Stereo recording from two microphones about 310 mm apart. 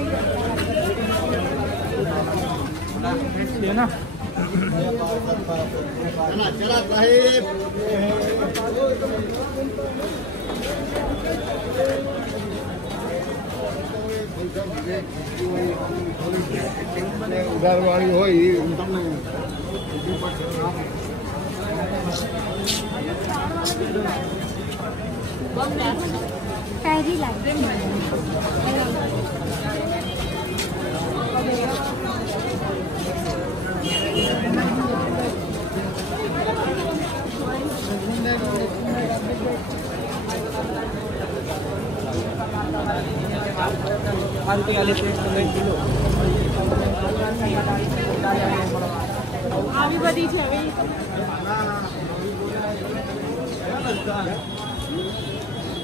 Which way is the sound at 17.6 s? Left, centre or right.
Right.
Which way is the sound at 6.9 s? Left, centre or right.
Right.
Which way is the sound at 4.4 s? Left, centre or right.
Centre.